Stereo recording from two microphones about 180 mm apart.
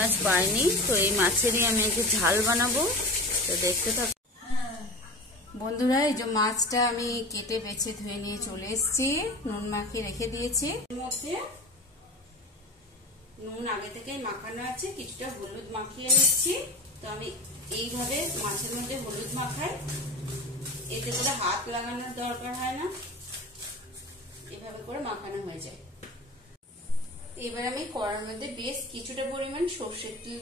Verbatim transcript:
মাছ পাইনি, তো এই মাছেরই আমি একটু ঝাল বানাবো, তো দেখতে থাকো বন্ধুরা। এই যে মাছটা আমি কেটে বেছে ধুয়ে নিয়ে চলে এসেছি, নুন মাখিয়ে রেখে দিয়েছি। এর মধ্যে নুন আগে থেকেই মাখানো আছে, কিছুটা হলুদ মাখিয়ে নিচ্ছি। তো আমি এইভাবে মাছের মধ্যে হলুদ মাখাই, এতে করে হাত লাগানোর দরকার হয় না, এভাবে করে মাখানো হয়ে যায়। এবার আমি কড়ার মধ্যে বেশ কিছুটা পরিমাণ সর্ষের তেল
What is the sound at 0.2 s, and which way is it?
Speech, 10° right (ahead or behind).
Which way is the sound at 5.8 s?
20° left (ahead or behind).